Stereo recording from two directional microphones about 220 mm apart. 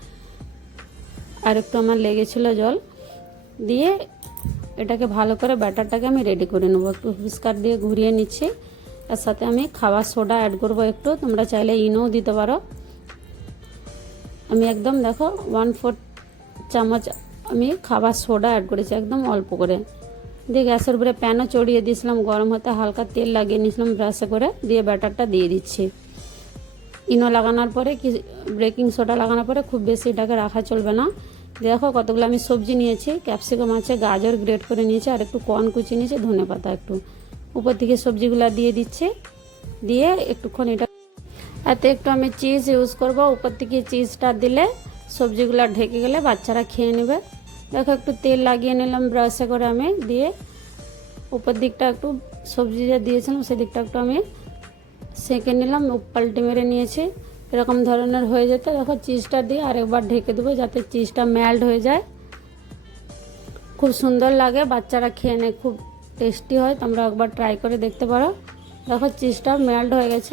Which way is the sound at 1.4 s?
30° right (ahead or behind).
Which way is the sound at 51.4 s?
30° right (ahead or behind).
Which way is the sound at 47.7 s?
30° right (ahead or behind).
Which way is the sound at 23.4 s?
25° right (ahead or behind).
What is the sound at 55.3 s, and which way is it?
A woman's voice, 30° right (ahead or behind).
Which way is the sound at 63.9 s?
30° right (ahead or behind).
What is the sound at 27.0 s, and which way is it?
A woman's voice, 25° right (ahead or behind).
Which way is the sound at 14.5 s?
25° right (ahead or behind).